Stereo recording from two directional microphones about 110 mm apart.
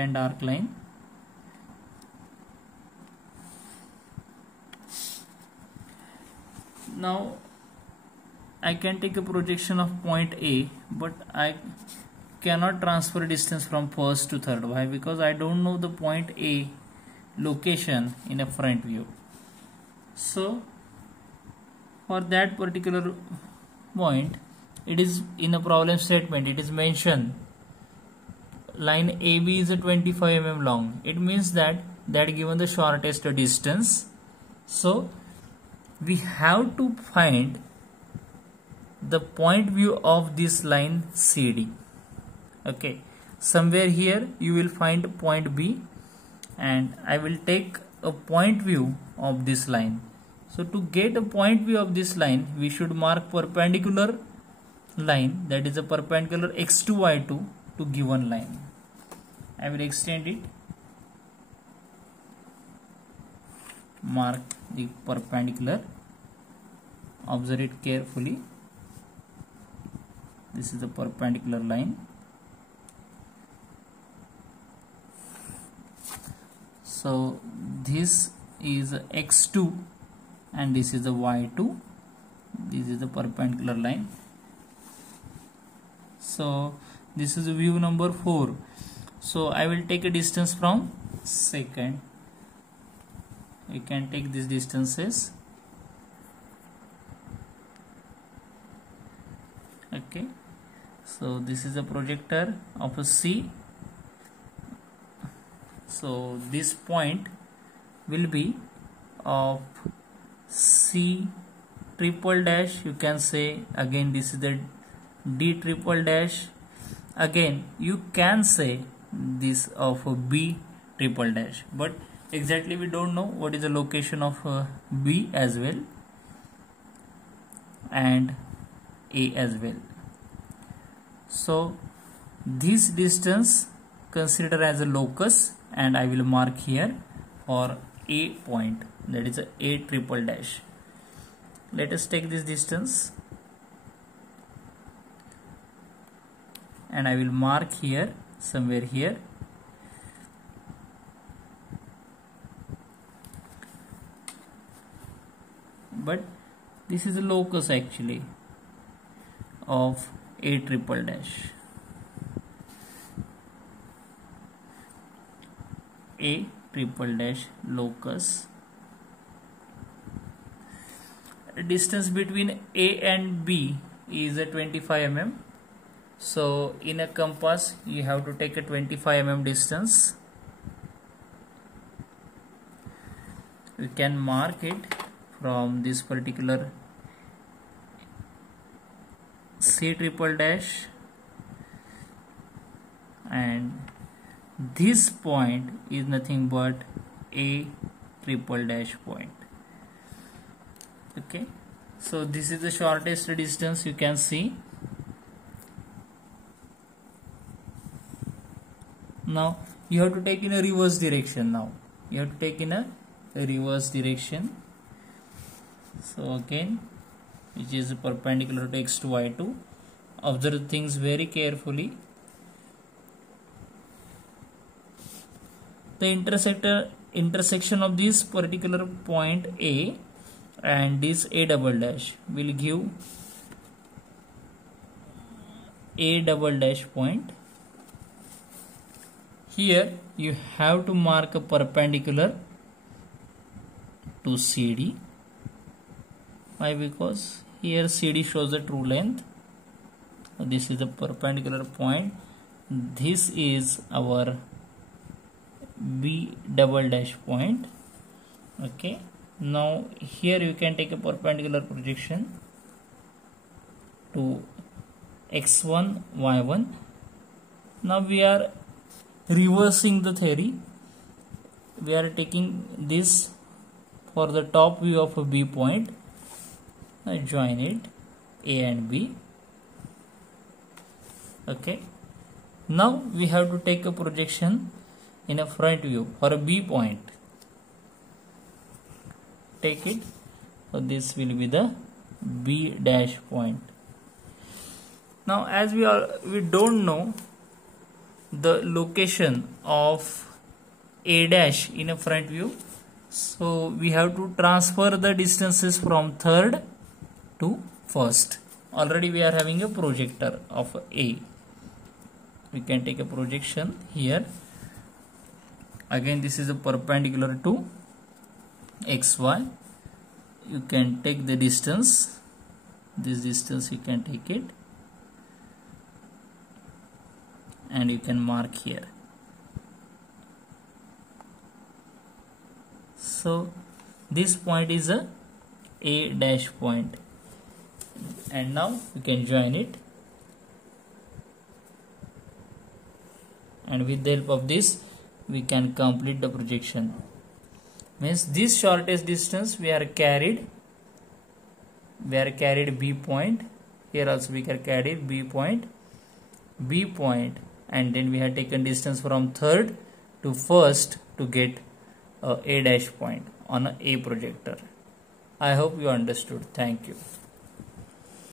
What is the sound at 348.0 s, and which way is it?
Speech, 35° right (ahead or behind).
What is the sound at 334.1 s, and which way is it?
Speech, 35° right (ahead or behind).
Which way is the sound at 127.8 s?
30° right (ahead or behind).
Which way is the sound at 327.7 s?
40° right (ahead or behind).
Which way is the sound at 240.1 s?
90° right.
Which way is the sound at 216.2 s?
50° right (ahead or behind).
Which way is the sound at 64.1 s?
25° right (ahead or behind).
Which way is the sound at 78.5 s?
15° right (ahead or behind).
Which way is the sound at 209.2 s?
55° right (ahead or behind).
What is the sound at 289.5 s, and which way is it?
Speech, 40° right (ahead or behind).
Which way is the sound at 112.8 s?
40° right (ahead or behind).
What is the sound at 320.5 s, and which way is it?
Speech, 35° right (ahead or behind).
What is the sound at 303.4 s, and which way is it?
A man's voice, 20° right (ahead or behind).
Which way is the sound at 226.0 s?
50° right (ahead or behind).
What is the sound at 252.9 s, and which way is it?
Speech, 65° right (ahead or behind).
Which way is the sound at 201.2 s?
35° right (ahead or behind).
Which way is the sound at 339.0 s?
55° right (ahead or behind).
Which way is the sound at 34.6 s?
60° right (ahead or behind).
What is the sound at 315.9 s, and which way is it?
Speech, 25° right (ahead or behind).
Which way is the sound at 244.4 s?
90° right.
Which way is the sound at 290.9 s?
85° right.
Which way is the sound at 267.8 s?
85° right.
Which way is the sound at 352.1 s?
30° right (ahead or behind).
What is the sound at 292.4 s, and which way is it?
A man's voice, 50° right (ahead or behind).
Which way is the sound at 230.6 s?
45° right (ahead or behind).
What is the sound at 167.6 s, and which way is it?
Speech, 30° right (ahead or behind).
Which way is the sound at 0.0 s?
30° right (ahead or behind).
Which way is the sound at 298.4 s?
15° right (ahead or behind).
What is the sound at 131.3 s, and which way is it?
Speech, 25° right (ahead or behind).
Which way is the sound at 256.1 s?
90° right.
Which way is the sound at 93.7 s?
15° right (ahead or behind).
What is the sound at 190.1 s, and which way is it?
Speech, 30° right (ahead or behind).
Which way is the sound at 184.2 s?
40° right (ahead or behind).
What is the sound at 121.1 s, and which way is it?
Speech, 10° right (ahead or behind).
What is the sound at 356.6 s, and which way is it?
Speech, 30° right (ahead or behind).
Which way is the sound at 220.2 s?
65° right (ahead or behind).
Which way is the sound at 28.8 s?
40° right (ahead or behind).